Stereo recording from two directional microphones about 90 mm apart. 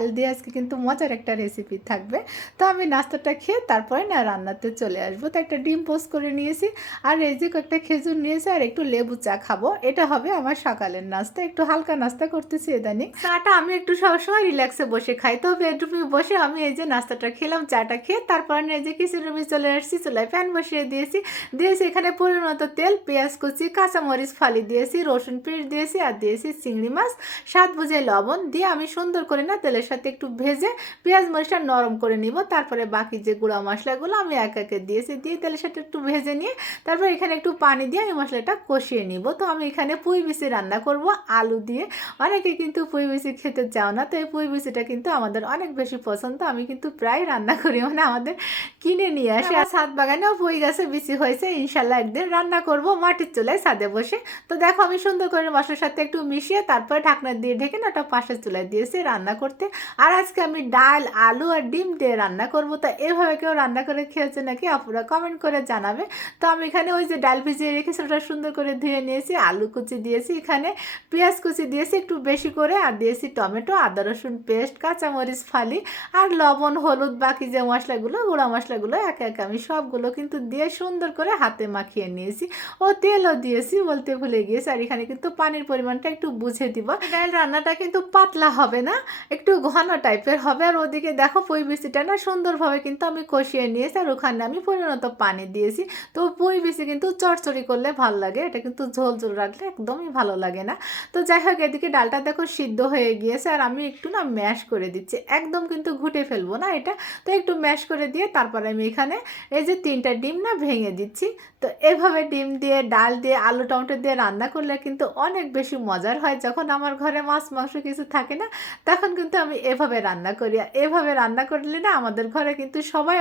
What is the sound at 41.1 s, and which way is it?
A woman's voice, 30° right (ahead or behind).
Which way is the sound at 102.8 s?
35° right (ahead or behind).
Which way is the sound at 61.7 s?
30° right (ahead or behind).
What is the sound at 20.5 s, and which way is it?
A woman's voice, 25° right (ahead or behind).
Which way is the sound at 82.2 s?
30° right (ahead or behind).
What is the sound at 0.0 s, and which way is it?
A woman's voice, 35° right (ahead or behind).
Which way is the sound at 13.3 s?
25° right (ahead or behind).